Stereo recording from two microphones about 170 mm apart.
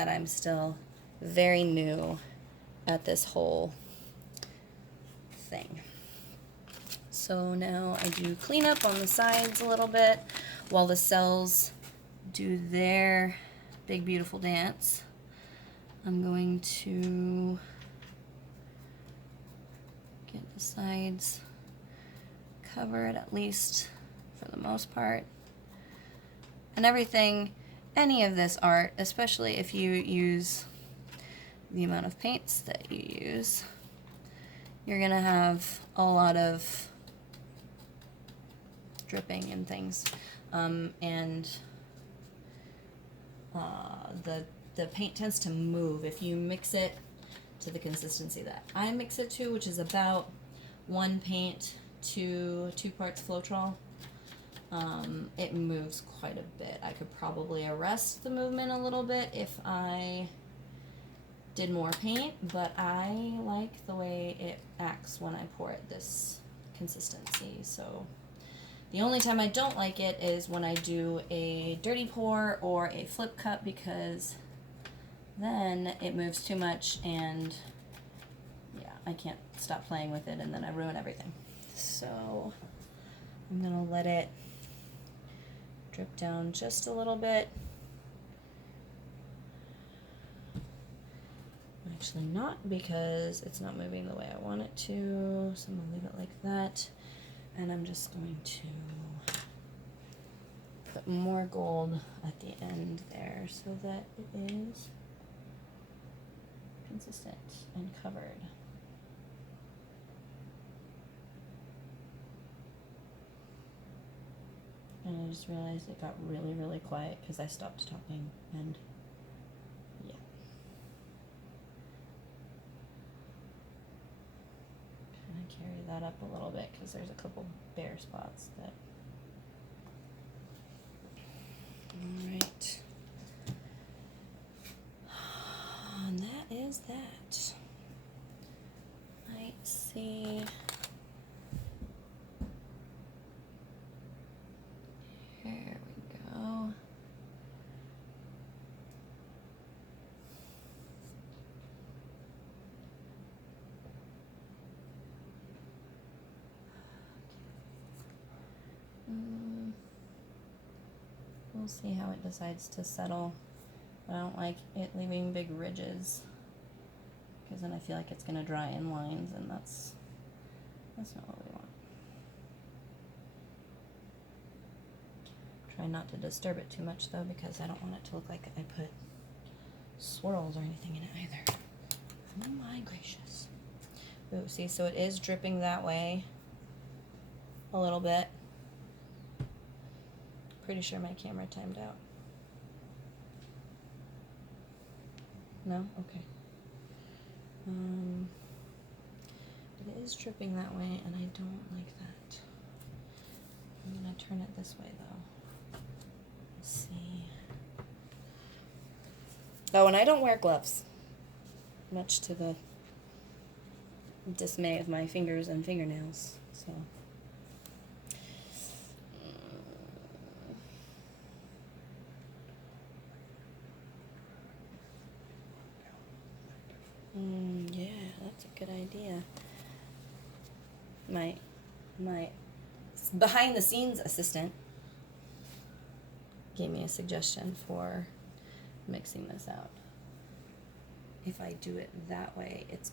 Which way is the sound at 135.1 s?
35° right (ahead or behind).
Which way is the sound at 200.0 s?
35° right (ahead or behind).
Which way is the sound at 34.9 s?
60° right (ahead or behind).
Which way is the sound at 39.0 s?
55° right (ahead or behind).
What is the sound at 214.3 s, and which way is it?
Speech, 50° right (ahead or behind).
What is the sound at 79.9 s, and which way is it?
Speech, 10° right (ahead or behind).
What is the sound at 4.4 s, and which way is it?
Clicking, 50° right (ahead or behind).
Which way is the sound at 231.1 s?
50° right (ahead or behind).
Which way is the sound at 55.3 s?
30° right (ahead or behind).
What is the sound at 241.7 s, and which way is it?
A woman's voice, 65° right (ahead or behind).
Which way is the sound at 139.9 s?
35° right (ahead or behind).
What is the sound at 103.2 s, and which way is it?
Speech, 55° right (ahead or behind).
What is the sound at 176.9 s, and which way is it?
Speech, 20° right (ahead or behind).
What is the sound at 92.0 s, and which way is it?
Speech, 30° right (ahead or behind).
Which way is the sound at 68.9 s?
30° right (ahead or behind).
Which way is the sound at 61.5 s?
25° right (ahead or behind).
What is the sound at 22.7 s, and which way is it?
Speech, 60° right (ahead or behind).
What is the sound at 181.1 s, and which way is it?
Speech, 50° right (ahead or behind).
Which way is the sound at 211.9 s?
55° right (ahead or behind).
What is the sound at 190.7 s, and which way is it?
Speech, 30° right (ahead or behind).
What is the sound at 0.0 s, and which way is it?
Speech, 55° right (ahead or behind).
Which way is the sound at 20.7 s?
65° right (ahead or behind).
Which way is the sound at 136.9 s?
35° right (ahead or behind).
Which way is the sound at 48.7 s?
35° right (ahead or behind).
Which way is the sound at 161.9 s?
20° right (ahead or behind).